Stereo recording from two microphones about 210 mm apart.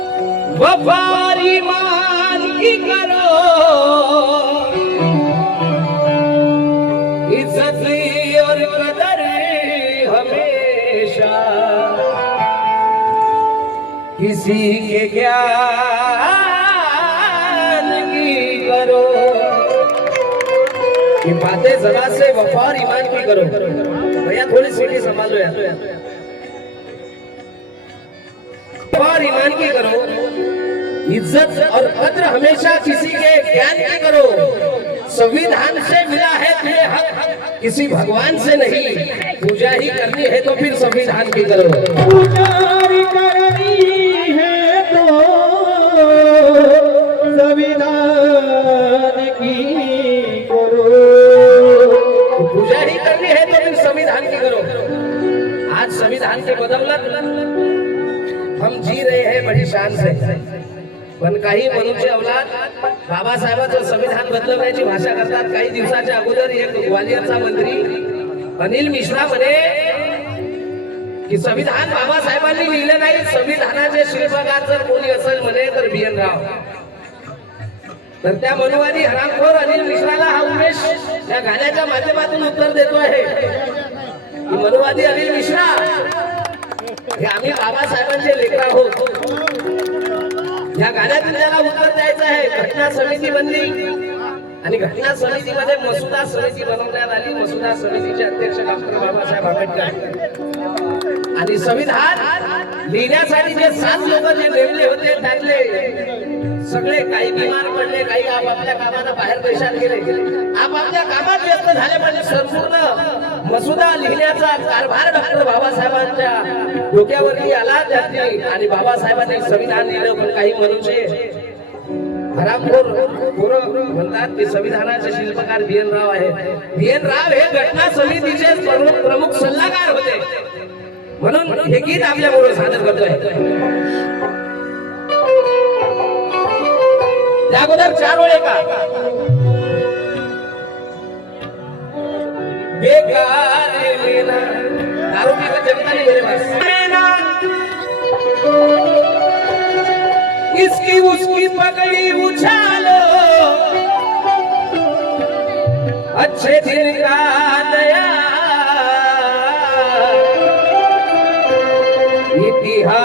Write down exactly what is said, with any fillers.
વફારી માનકી કરો इज्जत और कदर हमेशा किसी के ज्ञान की करो ये बातें जरा से वफा और ईमान की करो भैया थोड़ी सीढ़ी संभालो यार वफा और ईमान की करो इज्जत और कद्र हमेशा किसी के ज्ञान की करो संविधान से मिला है तुम्हें हक किसी भगवान से नहीं पूजा ही करनी है तो फिर संविधान की करो पूजा ही करनी है तो संविधान की करो पूजा ही करनी है तो फिर संविधान की करो आज संविधान के बदौलत हम जी रहे हैं बड़ी शान से पण काही मनुष्य अवलाद बाबासाहेबांचं संविधान बदलवण्याची भाषा करतात काही दिवसाच्या अगोदर एक ग्वालियरचा मंत्री अनिल मिश्रा म्हणे की संविधान बाबासाहेबांनी लिहिलं नाही संविधानाचे शिल्पकार जर कोणी असेल म्हणे तर बी एन राव तर त्या मनुवादी हरामखोर अनिल मिश्राला हा उमेश या गाण्याच्या माध्यमातून उत्तर देतो आहे की मनुवादी अनिल मिश्रा हे आम्ही बाबासाहेबांचे लेकर आहोत या गाण्यातून त्याला उत्तर द्यायचं आहे घटना समिती बनली आणि घटना समितीमध्ये मसुदा समिती बनवण्यात आली मसुदा समितीचे अध्यक्ष डॉक्टर बाबासाहेब आंबेडकर आणि संविधान लिहिण्यासाठी जे सात लोक जे नेमले होते त्यातले सगळे काही बिमार पडले काही आपापल्या कामानं बाहेर देशात गेले आपापल्या कामात व्यस्त झाले म्हणजे संपूर्ण मसुदा लिहिण्याचा कारभार डॉक्टर बाबासाहेबांच्या डोक्यावरती आला त्यातली आणि बाबासाहेबांनी संविधान लिहिलं पण काही मनुष्य हरामखोर पोरं म्हणतात की संविधानाचे शिल्पकार बी एन राव आहे बी एन राव हे घटना समितीचे प्रमुख सल्लागार होते म्हणून हे गीत आपल्याबरोबर सादर करतोय त्या अगोदर चार ओळी का बेकार लेना दारू पी कर जगता नहीं मेरे पास लेना इसकी उसकी पगड़ी उछालो अच्छे दिन का दया इतिहास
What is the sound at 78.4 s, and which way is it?
Speech, 45° left (ahead or behind).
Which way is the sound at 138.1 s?
Centre (ahead or behind).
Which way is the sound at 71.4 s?
45° left (ahead or behind).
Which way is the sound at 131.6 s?
50° left (ahead or behind).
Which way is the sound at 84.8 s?
45° left (ahead or behind).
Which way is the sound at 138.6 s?
10° right (ahead or behind).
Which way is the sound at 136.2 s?
45° left (ahead or behind).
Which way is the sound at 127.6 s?
45° left (ahead or behind).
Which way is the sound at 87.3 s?
45° left (ahead or behind).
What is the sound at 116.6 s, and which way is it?
Speech, 45° left (ahead or behind).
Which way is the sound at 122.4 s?
45° left (ahead or behind).